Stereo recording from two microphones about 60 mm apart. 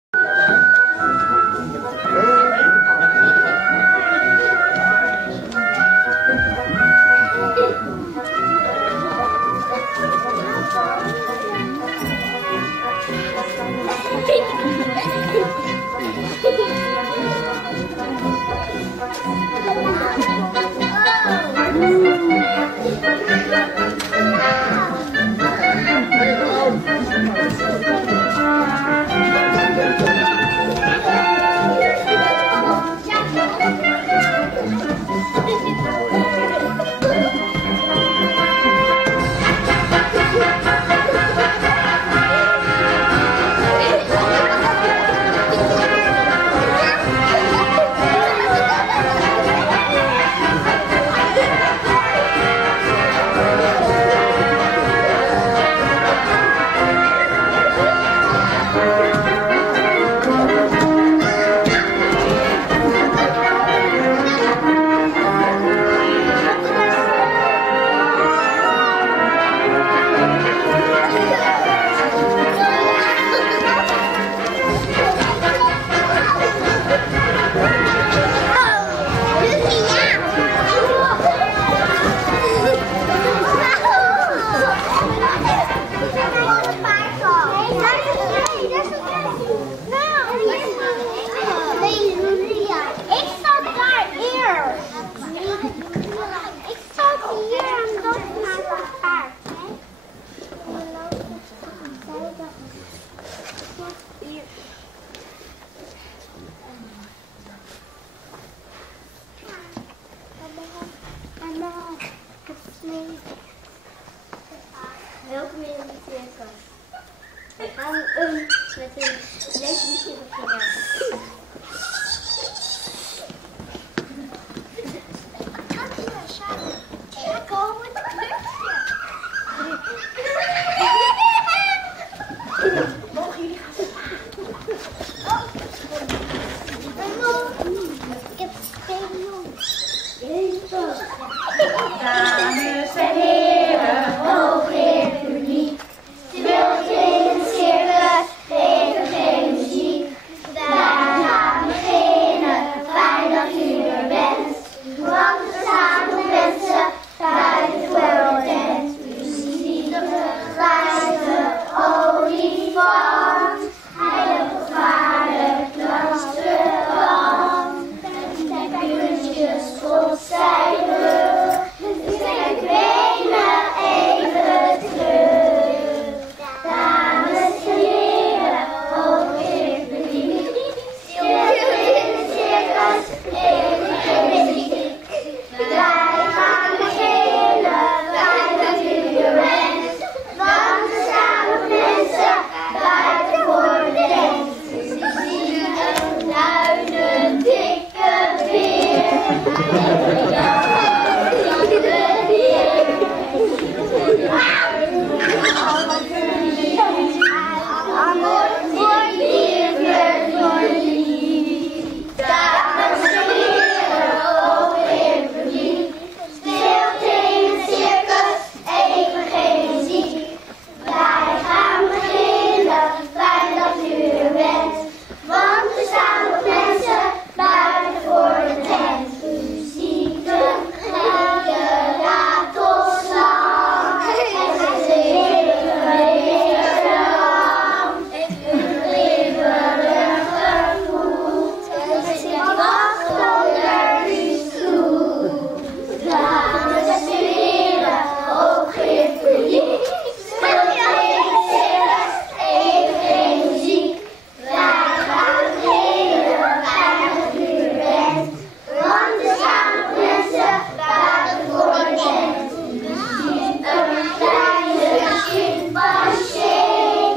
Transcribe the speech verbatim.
Dames en heren, hoogheer publiek, speelt in het circus, even geen muziek. Daar gaan we beginnen, fijn dat u er bent. Want we staan op mensen, buiten voor de tent. U ziet de grijze olifant, hij loopt gevaarlijk langs de kant. Met zijn puntjes op zijn rug.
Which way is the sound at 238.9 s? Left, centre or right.
Centre.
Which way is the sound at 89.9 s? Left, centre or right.
Right.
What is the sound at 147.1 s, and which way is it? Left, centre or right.
Child singing, centre.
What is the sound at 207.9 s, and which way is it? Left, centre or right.
Chatter, centre.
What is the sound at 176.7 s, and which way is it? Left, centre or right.
Child singing, centre.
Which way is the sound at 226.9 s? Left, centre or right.
Centre.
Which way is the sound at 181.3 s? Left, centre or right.
Centre.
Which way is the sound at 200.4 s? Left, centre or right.
Centre.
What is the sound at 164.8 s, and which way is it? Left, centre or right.
Child singing, centre.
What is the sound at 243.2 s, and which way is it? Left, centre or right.
Child singing, centre.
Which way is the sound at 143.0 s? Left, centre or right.
Centre.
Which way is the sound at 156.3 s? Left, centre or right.
Centre.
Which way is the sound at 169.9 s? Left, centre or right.
Centre.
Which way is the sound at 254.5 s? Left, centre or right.
Centre.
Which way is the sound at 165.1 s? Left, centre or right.
Centre.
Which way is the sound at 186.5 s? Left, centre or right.
Centre.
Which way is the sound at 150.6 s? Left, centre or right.
Centre.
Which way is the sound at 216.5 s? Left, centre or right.
Centre.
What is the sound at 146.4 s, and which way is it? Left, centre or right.
Battle cry, centre.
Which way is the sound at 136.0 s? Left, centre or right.
Centre.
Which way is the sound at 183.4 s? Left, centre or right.
Centre.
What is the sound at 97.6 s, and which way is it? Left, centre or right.
Children playing, right.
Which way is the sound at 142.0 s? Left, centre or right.
Centre.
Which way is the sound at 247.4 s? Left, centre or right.
Centre.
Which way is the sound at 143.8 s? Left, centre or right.
Centre.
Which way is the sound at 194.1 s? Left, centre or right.
Centre.